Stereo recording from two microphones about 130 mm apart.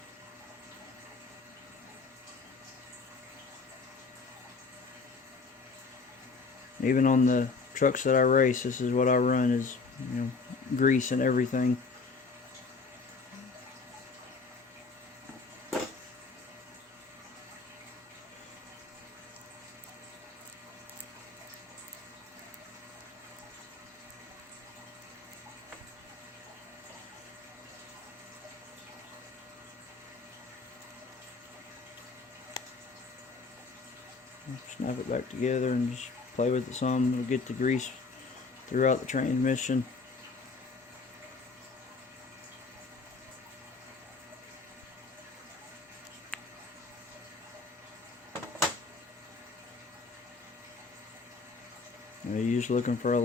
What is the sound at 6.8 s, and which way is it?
Speech, 90° left.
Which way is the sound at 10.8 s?
80° left.